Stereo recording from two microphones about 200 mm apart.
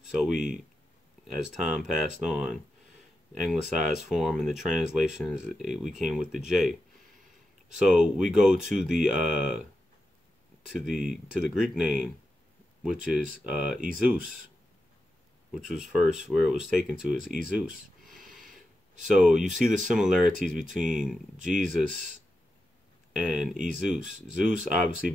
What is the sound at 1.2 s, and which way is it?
Speech, centre (ahead or behind).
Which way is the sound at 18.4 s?
40° right (ahead or behind).